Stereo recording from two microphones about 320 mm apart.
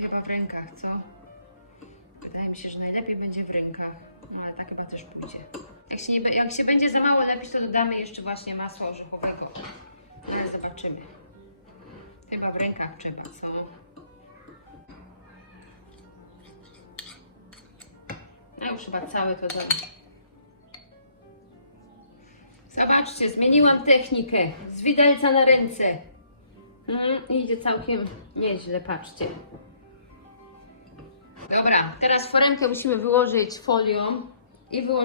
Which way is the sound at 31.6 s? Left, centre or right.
Left.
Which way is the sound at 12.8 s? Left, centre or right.
Left.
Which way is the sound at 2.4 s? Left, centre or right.
Left.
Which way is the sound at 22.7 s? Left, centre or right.
Left.